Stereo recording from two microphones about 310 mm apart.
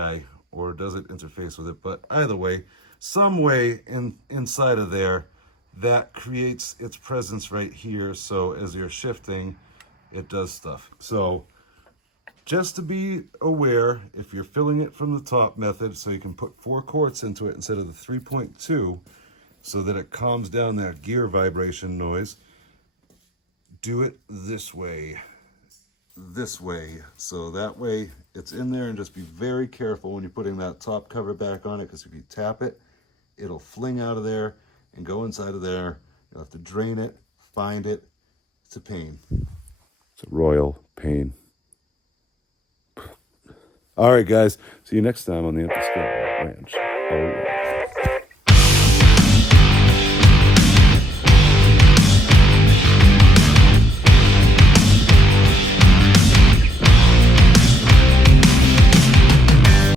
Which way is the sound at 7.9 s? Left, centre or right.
Right.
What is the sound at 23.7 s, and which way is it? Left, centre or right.
Speech, right.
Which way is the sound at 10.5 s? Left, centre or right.
Centre.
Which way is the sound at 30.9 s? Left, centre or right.
Centre.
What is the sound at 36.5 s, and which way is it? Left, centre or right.
Speech, centre.